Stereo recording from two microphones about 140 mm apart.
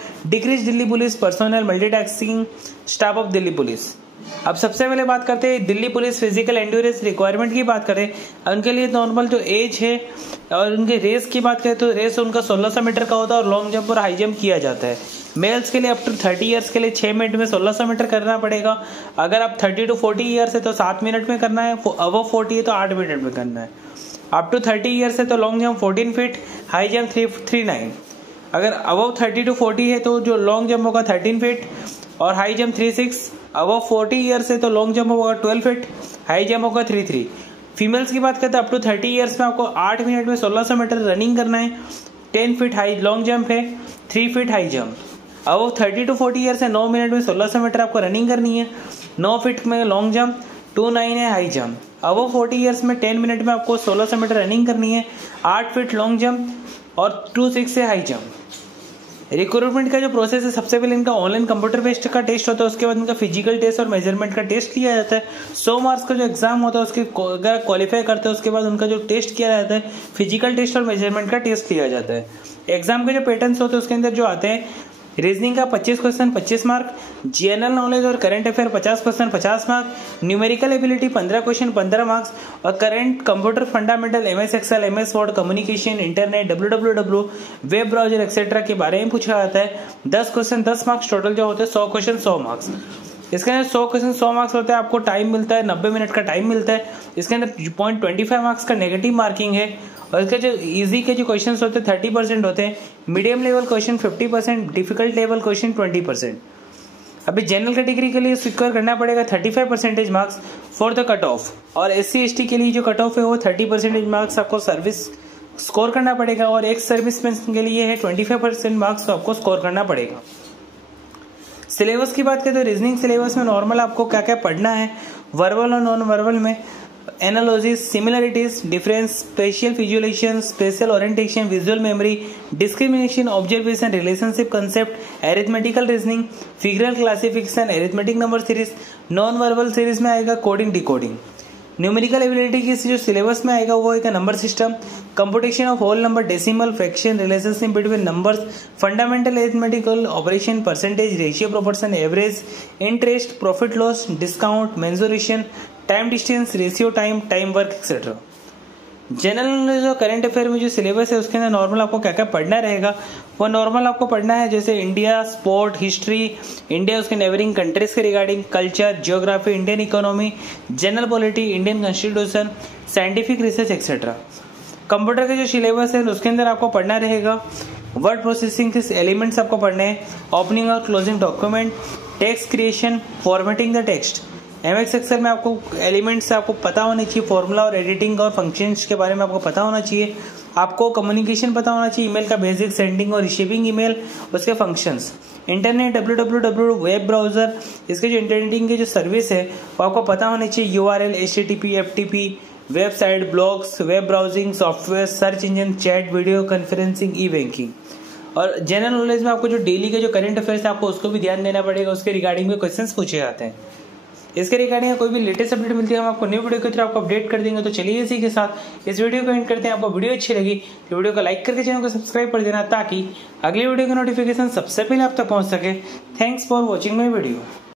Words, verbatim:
Decrease Delhi police personal multitasking staff of Delhi police. अब सबसे पहले बात करते हैं Delhi police physical endurance requirement की बात करें, उनके लिए नॉर्मल जो एज है और उनके रेस की बात करें तो रेस उनका सोलह सौ मीटर का होता है और लॉन्ग जंप और हाई जंप किया जाता है। मेल्स के लिए अप टू थर्टी इयर्स के लिए छह मिनट में सोलह सौ मीटर करना पड़ेगा। अगर आप थर्टी टू फोर्टी इयर्स है तो सात मिनट में करना है, अबव फोर्टी है तो आठ मिनट में करना है। अप टू थर्टी इयर्स है तो long jump fourteen feet, high jump three three nine. अगर अबव थर्टी टू फोर्टी है तो जो लॉन्ग जंप होगा थर्टीन फीट और high jump three six. Above forty years है तो लॉन्ग जंप होगा ट्वेल्व फीट, हाई जंप होगा थ्री थ्री। फीमेल्स की बात करते हैं अप टू थर्टी इयर्स में आपको आठ मिनट में सोलह सौ मीटर रनिंग करना है, ten feet high long jump है, थ्री फीट हाई जंप। अब थर्टी टू फोर्टी ईयर्स है, नौ मिनट में सोलह सौ मीटर आपको रनिंग करनी है, नौ फीट में लॉन्ग जंप, टू नाइन है हाई जंप। अब फोर्टी ईयर्स में टेन मिनट में आपको सोलह सौ मीटर रनिंग करनी है, आठ फीट लॉन्ग जंप और टू सिक्स है हाई जंप। रिक्रूटमेंट का जो प्रोसेस है, सबसे पहले इनका ऑनलाइन कंप्यूटर बेस्ड का टेस्ट होता है, उसके बाद इनका फिजिकल टेस्ट और मेजरमेंट का टेस्ट किया जाता है। सौ मार्क्स का जो एग्जाम होता है उसके अगर क्वालिफाई करते हैं उसके बाद उनका जो टेस्ट किया जाता है, फिजिकल टेस्ट और मेजरमेंट का टेस्ट लिया जाता है। एग्जाम के जो पैटर्न्स होते हैं उसके अंदर जो आते हैं, रीजनिंग का पच्चीस क्वेश्चन पच्चीस मार्क, जनरल नॉलेज और करंट अफेयर पचास क्वेश्चन पचास मार्क, न्यूमेरिकल एबिलिटी पंद्रह क्वेश्चन पंद्रह मार्क्स और current computer fundamental, MS Excel, MS word, communication, internet, W W W, web browser etcetera के बारे में पूछा जाता है। दस क्वेश्चन दस मार्क्स, टोटल जो होते हैं सौ क्वेश्चन सौ मार्क्स। इसके अंदर सौ क्वेश्चन सौ मार्क्स होते हैं, आपको टाइम मिलता है नब्बे मिनट का टाइम मिलता है। इसके अंदर पॉइंट ट्वेंटी फाइव मार्क्स का नेगेटिव मार्किंग है और इसके जो इजी के जो क्वेश्चन होते हैं थर्टी परसेंट होते हैं, medium level question fifty percent, difficult level question twenty percent. अभी जनरल कैटेगरी के लिए सिक्योर करना पड़ेगा thirty five percentage marks for the cut off, और एस सी एस टी के लिए जो कट ऑफ है वो थर्टी परसेंटेज मार्क्स आपको सर्विस स्कोर करना पड़ेगा, और एक सर्विसमैन के लिए है ट्वेंटी फाइव परसेंट मार्क्स आपको स्कोर करना पड़ेगा। सिलेबस की बात करें तो रीजनिंग सिलेबस में नॉर्मल आपको क्या क्या पढ़ना है, वर्बल और नॉन वर्बल में एनालॉजिस, similarities, difference, special visualisation, special orientation, visual memory, discrimination, observation, relationship concept, arithmetical reasoning, figural classification, arithmetic number series. Non verbal series में आएगा कोडिंग डिकोडिंग। न्यूमेरिकल एबिलिटी की जो सिलेबस में आएगा वो एक number system, computation of whole number, decimal, fraction, relationship between numbers, fundamental arithmetical operation, percentage, ratio, proportion, average, interest, profit loss, discount, mensuration, time distance, ratio time, time work etcetera. General जो current affair में जो syllabus है उसके अंदर normal आपको क्या क्या पढ़ना रहेगा, वो नॉर्मल आपको पढ़ना है जैसे इंडिया, स्पोर्ट, हिस्ट्री, इंडिया उसके नेबरिंग कंट्रीज के regarding, culture, geography, Indian economy, general polity, Indian constitution, scientific research etcetera. Computer का जो सिलेबस है उसके अंदर आपको पढ़ना रहेगा वर्ड प्रोसेसिंग के एलिमेंट्स आपको पढ़ने हैं, ओपनिंग और closing document, text creation, formatting the text. MS Excel में आपको एलिमेंट्स आपको पता होने चाहिए, फॉर्मूला और एडिटिंग और फंक्शंस के बारे में आपको पता होना चाहिए। आपको कम्युनिकेशन पता होना चाहिए, ईमेल का बेसिक, सेंडिंग और रिसीविंग ईमेल, उसके functions, internet, W W W, web browser, इसके जो इंटरनेटिंग की जो सर्विस है वो आपको पता होनी चाहिए, URL, HTTP, FTP, website, blogs, web browsing, software, search engine, chat, video conferencing, ई बैंकिंग। और जनरल नॉलेज में आपको जो डेली के जो करंट अफेयर्स है आपको उसको भी ध्यान देना पड़ेगा, उसके रिगार्डिंग में क्वेश्चंस पूछे जाते हैं। इसके रिगार्डिंग कोई भी लेटेस्ट अपडेट मिलती है हम आपको न्यू वीडियो के थ्रू आपको अपडेट कर देंगे। तो चलिए इसी के साथ इस वीडियो को एंड करते हैं। आपको वीडियो अच्छी लगी तो वीडियो को लाइक करके चैनल को सब्सक्राइब कर देना ताकि अगली वीडियो की नोटिफिकेशन सबसे पहले आप तक पहुंच सके। Thanks for watching my video.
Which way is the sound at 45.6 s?
15° right (ahead or behind).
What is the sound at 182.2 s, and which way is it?
A man's voice, 15° right (ahead or behind).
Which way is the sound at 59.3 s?
10° right (ahead or behind).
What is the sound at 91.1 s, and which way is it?
Speech, 10° right (ahead or behind).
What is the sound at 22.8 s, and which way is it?
Speech, 15° right (ahead or behind).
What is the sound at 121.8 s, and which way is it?
Speech, 15° right (ahead or behind).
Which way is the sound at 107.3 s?
20° right (ahead or behind).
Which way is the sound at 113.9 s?
20° right (ahead or behind).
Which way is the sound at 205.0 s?
20° right (ahead or behind).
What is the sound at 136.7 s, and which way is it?
A man's voice, 15° right (ahead or behind).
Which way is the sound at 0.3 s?
20° right (ahead or behind).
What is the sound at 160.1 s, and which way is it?
Speech, 10° right (ahead or behind).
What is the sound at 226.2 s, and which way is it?
Speech, 10° left (ahead or behind).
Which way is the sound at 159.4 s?
5° right (ahead or behind).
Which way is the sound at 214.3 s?
15° right (ahead or behind).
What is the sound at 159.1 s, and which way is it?
A man's voice, 10° right (ahead or behind).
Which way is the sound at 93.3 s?
10° right (ahead or behind).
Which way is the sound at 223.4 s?
Centre (ahead or behind).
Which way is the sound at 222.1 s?
10° left (ahead or behind).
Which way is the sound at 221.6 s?
35° left (ahead or behind).